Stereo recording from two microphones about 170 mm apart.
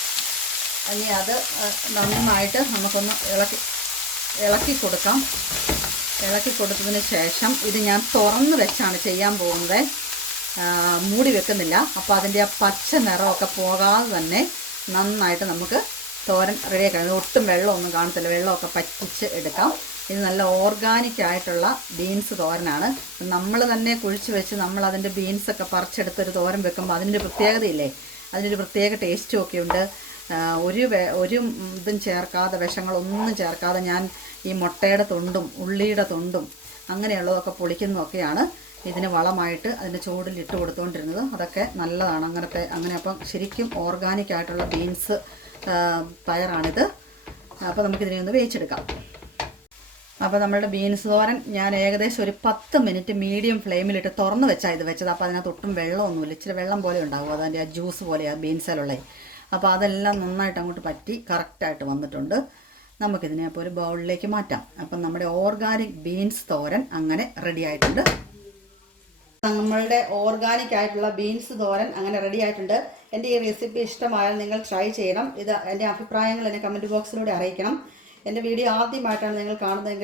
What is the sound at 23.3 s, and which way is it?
Speech, 60° right (ahead or behind).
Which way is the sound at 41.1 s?
60° right (ahead or behind).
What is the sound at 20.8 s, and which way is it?
Speech, 65° right (ahead or behind).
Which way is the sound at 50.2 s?
60° right (ahead or behind).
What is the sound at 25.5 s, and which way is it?
Speech, 65° right (ahead or behind).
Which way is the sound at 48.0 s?
65° right (ahead or behind).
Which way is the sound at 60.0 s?
60° right (ahead or behind).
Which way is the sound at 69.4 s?
50° right (ahead or behind).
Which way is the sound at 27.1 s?
65° right (ahead or behind).